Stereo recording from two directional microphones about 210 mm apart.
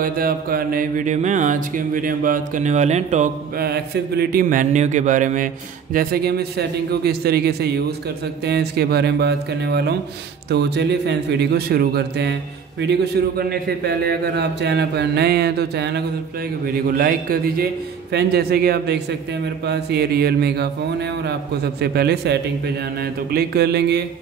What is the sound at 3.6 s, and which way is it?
Mantra, 50° right (ahead or behind).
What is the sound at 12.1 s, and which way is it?
Mantra, 55° right (ahead or behind).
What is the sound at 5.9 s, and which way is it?
A man's voice, 45° right (ahead or behind).